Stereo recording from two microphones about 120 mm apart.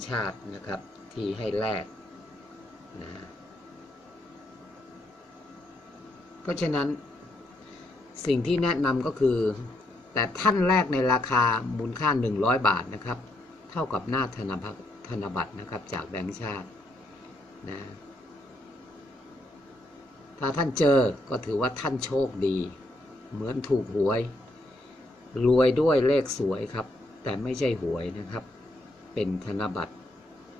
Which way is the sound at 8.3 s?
5° left (ahead or behind).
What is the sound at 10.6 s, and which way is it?
Speech, 15° left (ahead or behind).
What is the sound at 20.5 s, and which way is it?
Speech, 10° left (ahead or behind).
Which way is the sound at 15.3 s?
15° left (ahead or behind).